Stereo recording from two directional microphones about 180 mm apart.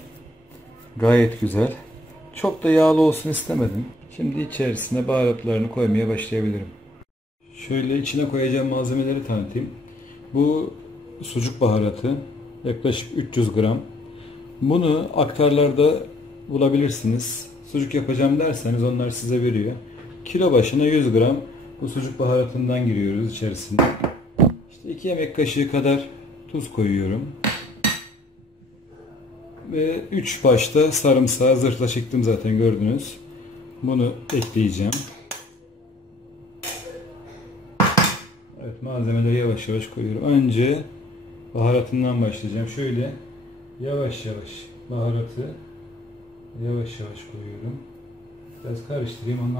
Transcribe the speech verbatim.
Gayet güzel. Çok da yağlı olsun istemedim. Şimdi içerisine baharatlarını koymaya başlayabilirim. Şöyle içine koyacağım malzemeleri tanıtayım. Bu sucuk baharatı. Yaklaşık üç yüz gram. Bunu aktarlarda bulabilirsiniz. Sucuk yapacağım derseniz onlar size veriyor. Kilo başına yüz gram bu sucuk baharatından giriyoruz içerisine. İşte iki yemek kaşığı kadar tuz koyuyorum. Ve üç başta sarımsağı zırhla çektim zaten gördünüz. Bunu ekleyeceğim. Evet, malzemeleri yavaş yavaş koyuyorum. Önce baharatından başlayacağım. Şöyle yavaş yavaş baharatı yavaş yavaş koyuyorum. Biraz karıştırayım ondan.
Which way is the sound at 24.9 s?
45° left (ahead or behind).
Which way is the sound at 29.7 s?
45° left (ahead or behind).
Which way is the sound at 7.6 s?
45° left (ahead or behind).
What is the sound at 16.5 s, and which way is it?
Speech, 40° left (ahead or behind).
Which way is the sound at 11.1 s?
35° left (ahead or behind).